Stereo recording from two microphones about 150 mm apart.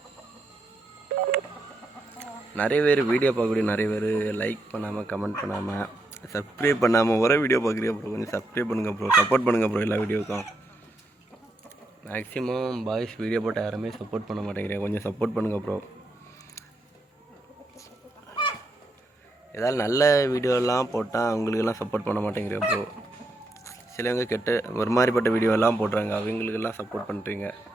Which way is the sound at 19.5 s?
20° left (ahead or behind).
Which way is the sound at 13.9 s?
Centre (ahead or behind).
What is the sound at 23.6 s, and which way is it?
Speech, 20° left (ahead or behind).